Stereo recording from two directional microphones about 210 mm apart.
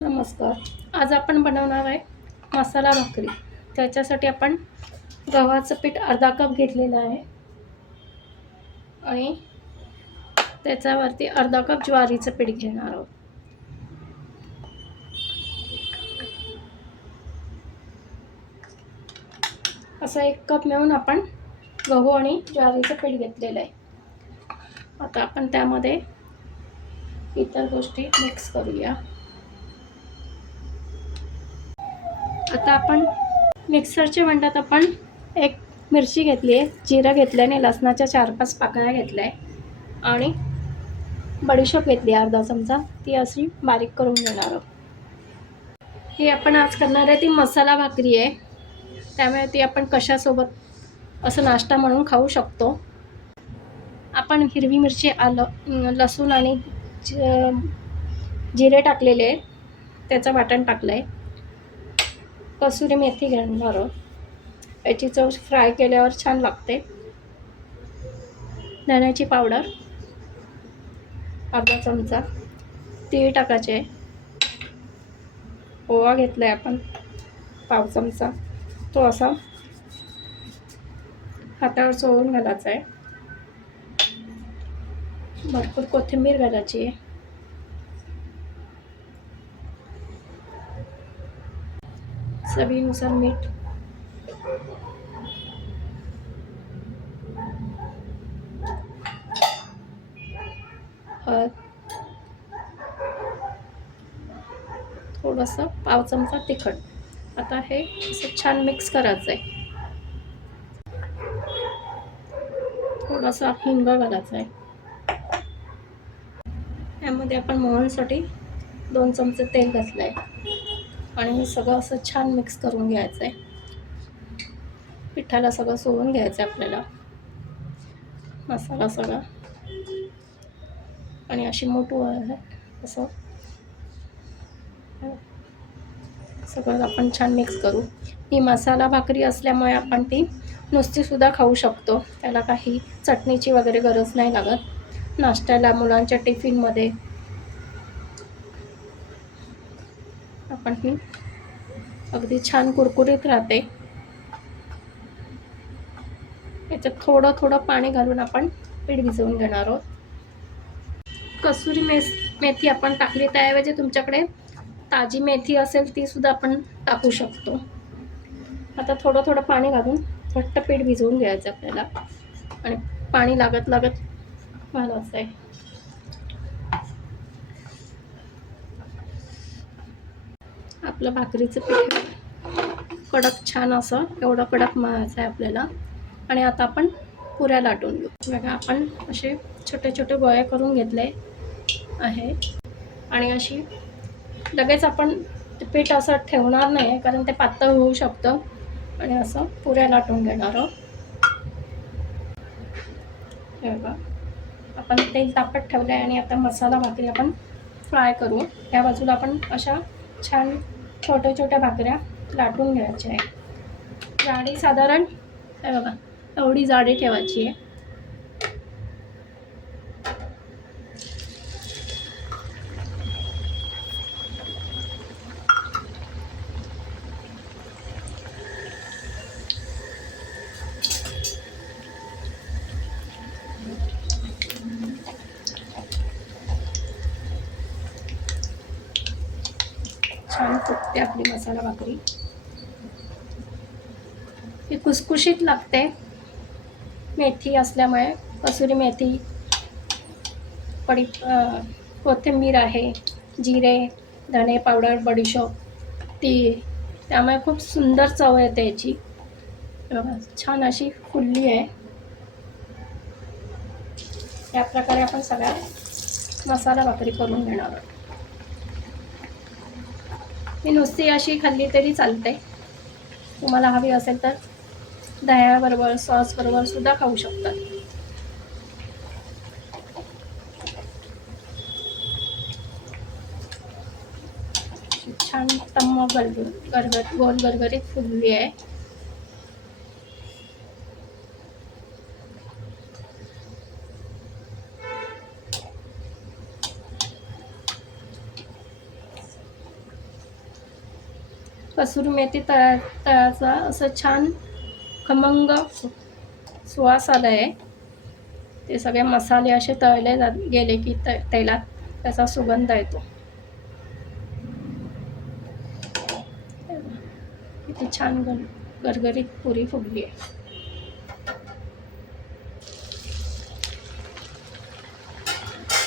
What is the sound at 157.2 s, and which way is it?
A woman's voice, 50° left (ahead or behind).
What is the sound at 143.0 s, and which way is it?
A woman's voice, 50° left (ahead or behind).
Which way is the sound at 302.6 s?
55° left (ahead or behind).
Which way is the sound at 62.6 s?
40° left (ahead or behind).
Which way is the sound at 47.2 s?
45° left (ahead or behind).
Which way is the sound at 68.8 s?
40° left (ahead or behind).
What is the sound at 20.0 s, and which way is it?
Speech, 40° left (ahead or behind).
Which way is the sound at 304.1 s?
55° left (ahead or behind).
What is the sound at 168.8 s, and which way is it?
A woman's voice, 35° left (ahead or behind).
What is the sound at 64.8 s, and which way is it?
A woman's voice, 40° left (ahead or behind).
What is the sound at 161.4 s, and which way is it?
A woman's voice, 45° left (ahead or behind).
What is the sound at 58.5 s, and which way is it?
A woman's voice, 35° left (ahead or behind).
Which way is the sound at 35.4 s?
30° left (ahead or behind).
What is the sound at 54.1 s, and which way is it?
A woman's voice, 40° left (ahead or behind).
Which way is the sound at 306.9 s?
50° left (ahead or behind).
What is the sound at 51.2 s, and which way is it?
A woman's voice, 50° left (ahead or behind).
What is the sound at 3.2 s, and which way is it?
A woman's voice, 45° left (ahead or behind).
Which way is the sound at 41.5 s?
20° left (ahead or behind).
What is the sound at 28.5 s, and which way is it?
A woman's voice, 40° left (ahead or behind).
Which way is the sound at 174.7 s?
35° left (ahead or behind).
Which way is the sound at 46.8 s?
55° left (ahead or behind).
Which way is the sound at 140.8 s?
50° left (ahead or behind).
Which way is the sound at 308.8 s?
50° left (ahead or behind).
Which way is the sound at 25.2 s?
50° left (ahead or behind).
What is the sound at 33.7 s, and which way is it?
A woman's voice, 50° left (ahead or behind).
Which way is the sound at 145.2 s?
50° left (ahead or behind).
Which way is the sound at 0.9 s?
50° left (ahead or behind).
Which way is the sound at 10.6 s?
50° left (ahead or behind).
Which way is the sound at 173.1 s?
50° left (ahead or behind).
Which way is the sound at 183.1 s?
50° left (ahead or behind).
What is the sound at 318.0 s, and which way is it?
Speech, 55° left (ahead or behind).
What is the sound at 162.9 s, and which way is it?
Speech, 55° left (ahead or behind).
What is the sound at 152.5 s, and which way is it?
A woman's voice, 55° left (ahead or behind).